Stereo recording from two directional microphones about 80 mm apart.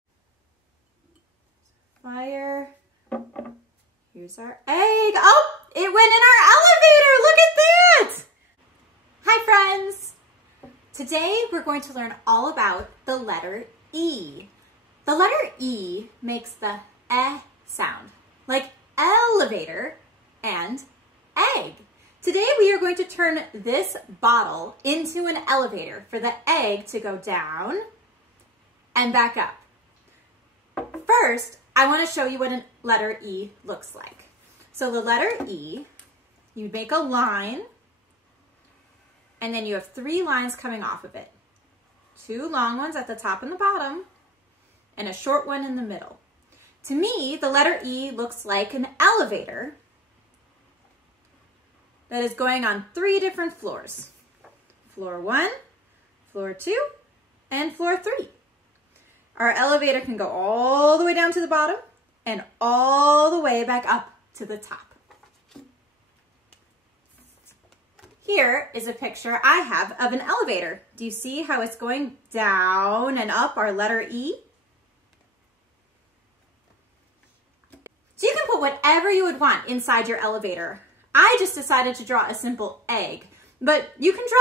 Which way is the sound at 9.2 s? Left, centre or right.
Right.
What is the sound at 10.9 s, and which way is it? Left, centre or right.
A woman's voice, right.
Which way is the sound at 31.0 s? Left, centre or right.
Right.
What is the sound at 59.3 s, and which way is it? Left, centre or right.
A woman's voice, right.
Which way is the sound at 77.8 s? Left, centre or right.
Right.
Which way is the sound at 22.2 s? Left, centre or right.
Right.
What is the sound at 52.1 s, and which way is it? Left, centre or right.
A woman's voice, right.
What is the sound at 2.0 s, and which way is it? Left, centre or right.
A woman's voice, right.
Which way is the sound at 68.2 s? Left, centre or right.
Right.